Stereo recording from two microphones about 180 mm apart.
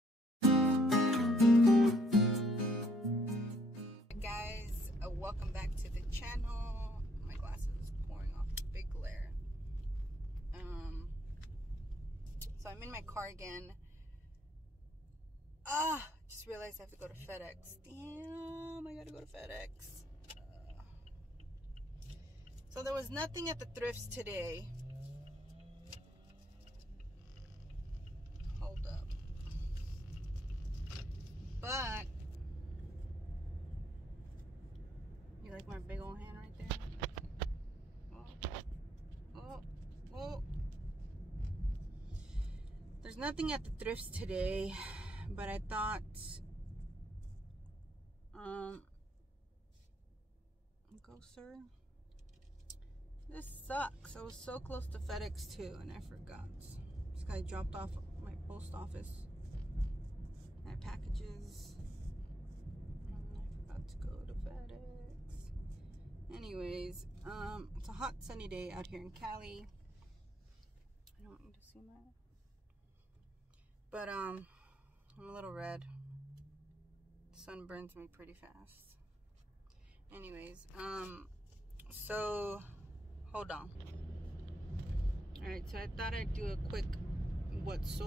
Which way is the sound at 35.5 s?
10° right (ahead or behind).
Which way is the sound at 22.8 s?
20° right (ahead or behind).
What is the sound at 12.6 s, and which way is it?
Speech, 15° right (ahead or behind).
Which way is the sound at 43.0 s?
5° right (ahead or behind).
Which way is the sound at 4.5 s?
10° right (ahead or behind).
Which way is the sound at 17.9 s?
15° right (ahead or behind).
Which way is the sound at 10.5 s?
10° right (ahead or behind).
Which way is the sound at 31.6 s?
15° right (ahead or behind).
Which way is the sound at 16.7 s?
10° right (ahead or behind).